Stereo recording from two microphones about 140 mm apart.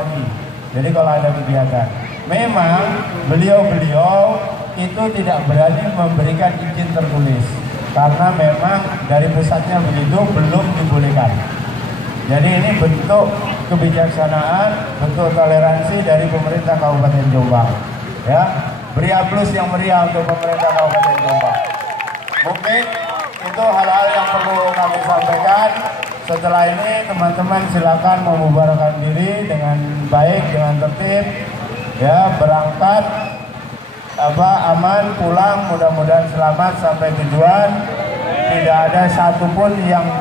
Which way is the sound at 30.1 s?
30° right (ahead or behind).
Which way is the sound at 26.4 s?
30° right (ahead or behind).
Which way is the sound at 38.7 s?
20° right (ahead or behind).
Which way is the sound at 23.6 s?
30° right (ahead or behind).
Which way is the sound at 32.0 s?
30° right (ahead or behind).